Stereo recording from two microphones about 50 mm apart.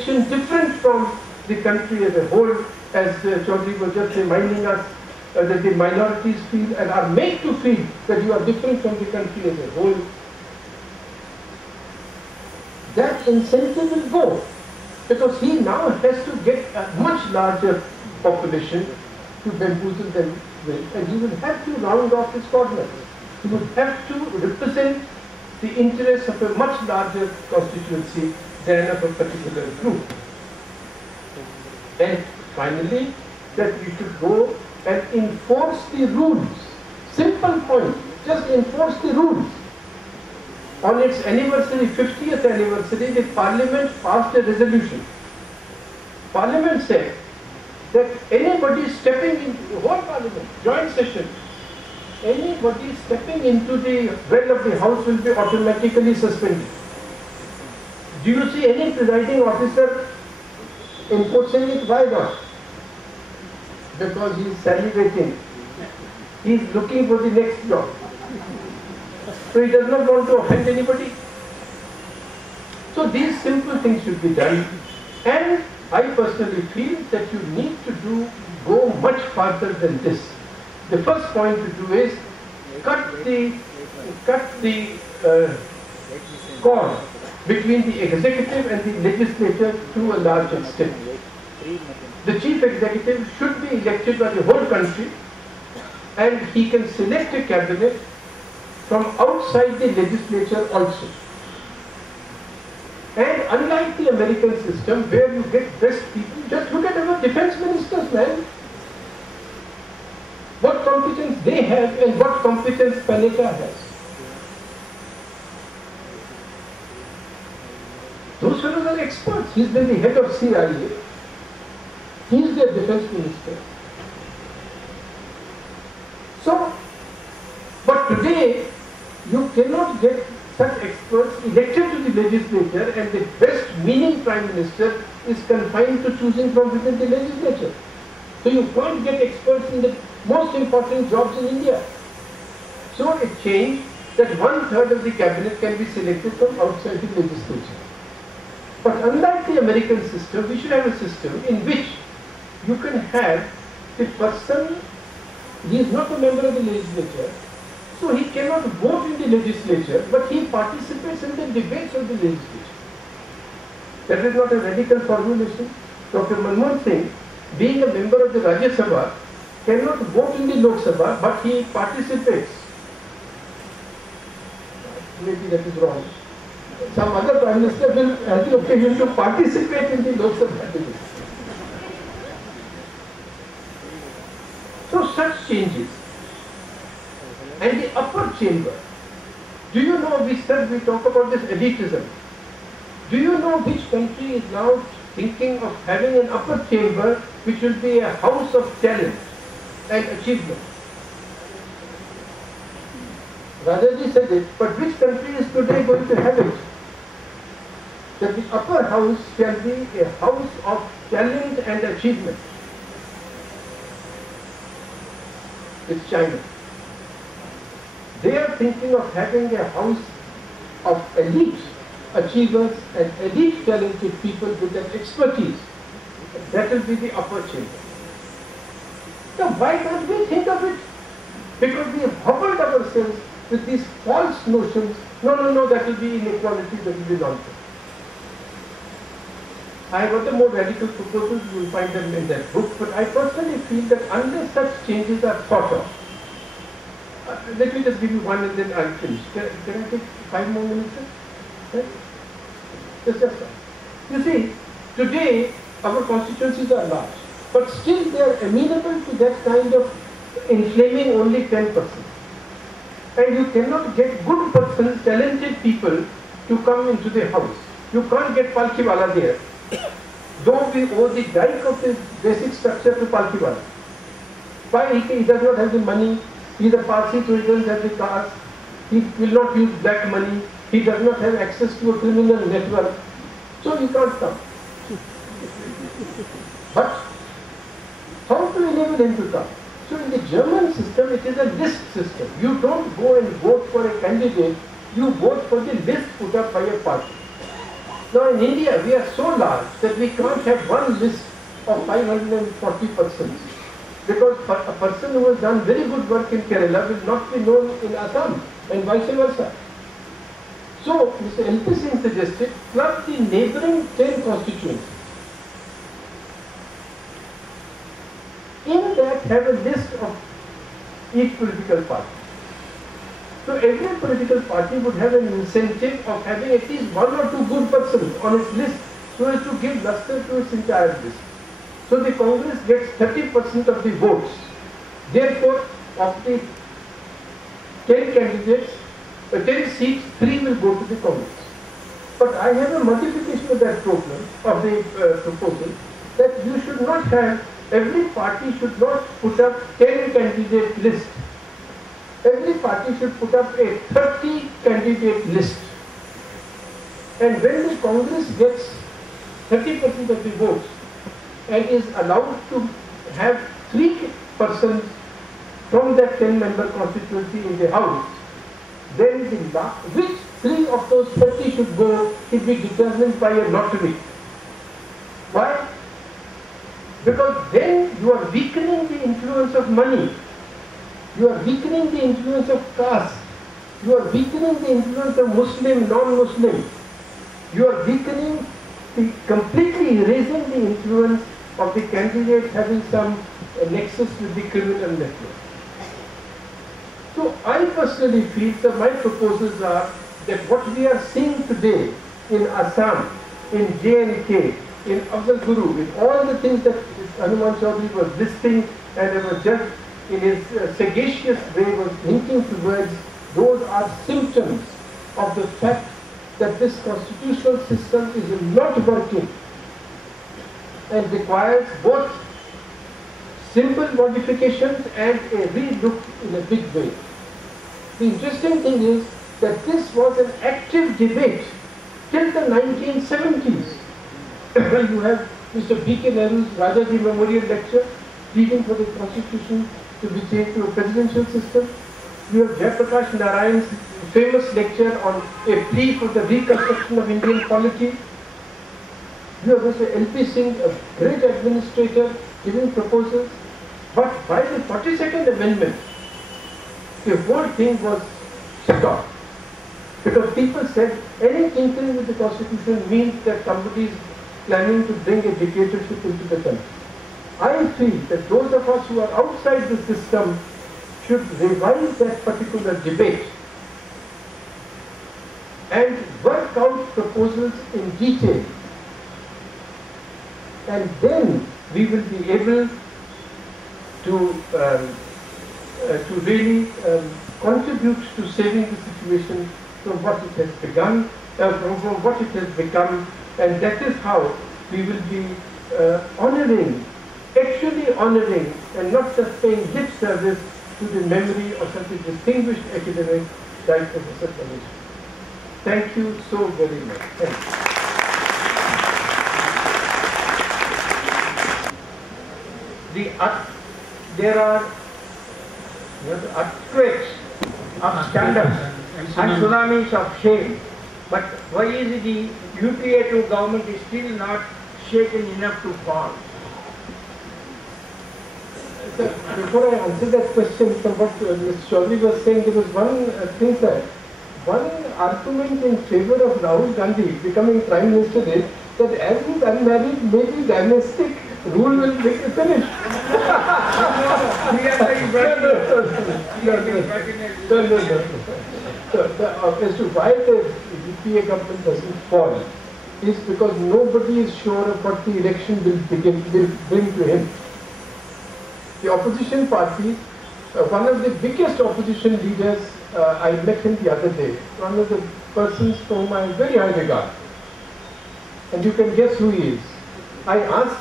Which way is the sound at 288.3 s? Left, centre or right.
Centre.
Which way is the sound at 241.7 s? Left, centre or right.
Centre.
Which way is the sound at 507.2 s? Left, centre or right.
Centre.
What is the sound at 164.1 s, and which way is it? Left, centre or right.
A man's voice, centre.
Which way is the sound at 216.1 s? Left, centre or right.
Centre.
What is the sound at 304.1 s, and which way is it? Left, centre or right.
Speech, centre.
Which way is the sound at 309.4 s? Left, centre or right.
Centre.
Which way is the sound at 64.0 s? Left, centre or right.
Centre.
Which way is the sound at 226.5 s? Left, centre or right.
Centre.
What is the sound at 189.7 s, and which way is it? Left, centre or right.
A man's voice, centre.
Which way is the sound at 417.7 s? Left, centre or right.
Centre.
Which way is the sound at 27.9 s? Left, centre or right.
Centre.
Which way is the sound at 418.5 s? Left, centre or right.
Centre.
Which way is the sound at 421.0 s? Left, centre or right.
Centre.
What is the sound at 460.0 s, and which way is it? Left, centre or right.
Speech, centre.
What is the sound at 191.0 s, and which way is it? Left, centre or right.
Speech, centre.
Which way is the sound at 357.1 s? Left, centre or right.
Centre.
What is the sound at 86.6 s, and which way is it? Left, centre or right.
Speech, centre.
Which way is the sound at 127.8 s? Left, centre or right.
Centre.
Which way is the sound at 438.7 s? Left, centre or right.
Centre.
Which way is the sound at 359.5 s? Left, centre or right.
Centre.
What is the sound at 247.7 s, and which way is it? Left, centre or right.
Speech, centre.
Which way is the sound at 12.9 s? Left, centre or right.
Centre.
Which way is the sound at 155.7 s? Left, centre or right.
Centre.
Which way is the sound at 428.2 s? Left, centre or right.
Centre.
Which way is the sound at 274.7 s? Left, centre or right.
Centre.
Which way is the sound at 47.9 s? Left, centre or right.
Centre.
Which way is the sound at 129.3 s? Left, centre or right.
Centre.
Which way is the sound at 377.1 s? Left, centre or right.
Centre.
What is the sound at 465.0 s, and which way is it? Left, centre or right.
Speech, centre.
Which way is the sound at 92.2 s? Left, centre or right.
Centre.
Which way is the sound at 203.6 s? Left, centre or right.
Centre.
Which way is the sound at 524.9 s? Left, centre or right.
Centre.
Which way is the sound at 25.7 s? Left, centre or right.
Centre.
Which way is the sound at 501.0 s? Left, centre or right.
Centre.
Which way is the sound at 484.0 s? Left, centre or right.
Centre.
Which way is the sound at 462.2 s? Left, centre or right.
Centre.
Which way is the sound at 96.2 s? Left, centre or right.
Centre.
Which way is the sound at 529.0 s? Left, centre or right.
Centre.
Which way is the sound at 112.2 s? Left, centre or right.
Centre.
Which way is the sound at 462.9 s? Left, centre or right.
Centre.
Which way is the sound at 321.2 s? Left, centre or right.
Centre.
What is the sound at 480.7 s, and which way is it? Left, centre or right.
A man's voice, centre.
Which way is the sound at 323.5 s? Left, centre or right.
Centre.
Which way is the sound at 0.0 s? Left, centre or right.
Centre.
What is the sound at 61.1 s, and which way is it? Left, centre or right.
Speech, centre.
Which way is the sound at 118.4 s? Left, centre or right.
Centre.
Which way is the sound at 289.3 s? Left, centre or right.
Centre.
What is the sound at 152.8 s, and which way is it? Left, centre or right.
Speech, centre.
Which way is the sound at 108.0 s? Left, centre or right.
Centre.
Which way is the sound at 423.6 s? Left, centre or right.
Centre.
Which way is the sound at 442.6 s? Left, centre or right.
Centre.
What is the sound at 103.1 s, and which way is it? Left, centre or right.
Speech, centre.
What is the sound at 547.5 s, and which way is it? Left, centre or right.
Speech, centre.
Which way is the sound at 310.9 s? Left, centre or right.
Centre.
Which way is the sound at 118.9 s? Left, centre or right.
Centre.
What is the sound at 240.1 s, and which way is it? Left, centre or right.
Speech, centre.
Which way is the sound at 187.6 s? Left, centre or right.
Centre.